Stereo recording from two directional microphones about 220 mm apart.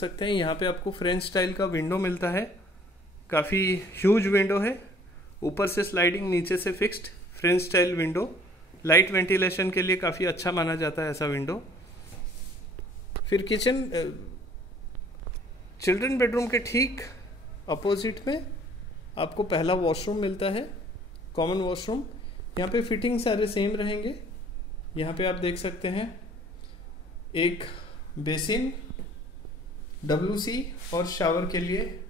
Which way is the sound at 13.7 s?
15° left (ahead or behind).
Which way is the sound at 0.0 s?
20° left (ahead or behind).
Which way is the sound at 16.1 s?
10° left (ahead or behind).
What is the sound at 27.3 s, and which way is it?
Speech, 25° left (ahead or behind).